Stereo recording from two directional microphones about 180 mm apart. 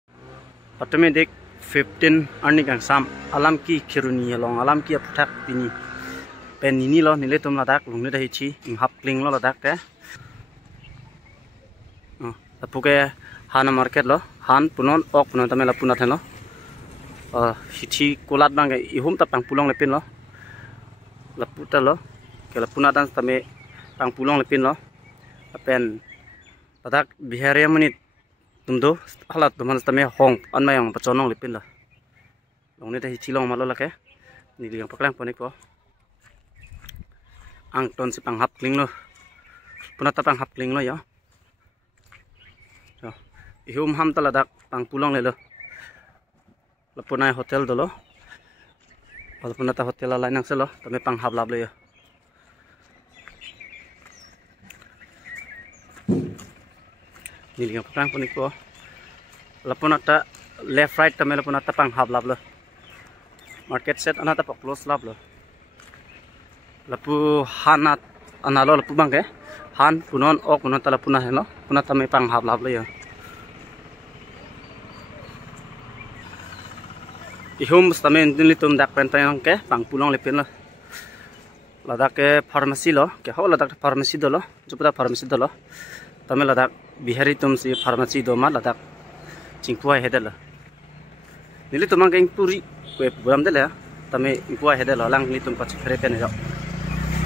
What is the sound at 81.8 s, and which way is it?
Speech, 5° left (ahead or behind).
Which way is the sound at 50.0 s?
20° right (ahead or behind).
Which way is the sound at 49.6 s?
10° right (ahead or behind).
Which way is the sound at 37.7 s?
10° right (ahead or behind).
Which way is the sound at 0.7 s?
5° right (ahead or behind).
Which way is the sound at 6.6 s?
5° right (ahead or behind).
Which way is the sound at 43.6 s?
15° right (ahead or behind).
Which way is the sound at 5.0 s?
10° right (ahead or behind).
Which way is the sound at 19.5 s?
10° right (ahead or behind).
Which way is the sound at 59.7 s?
5° right (ahead or behind).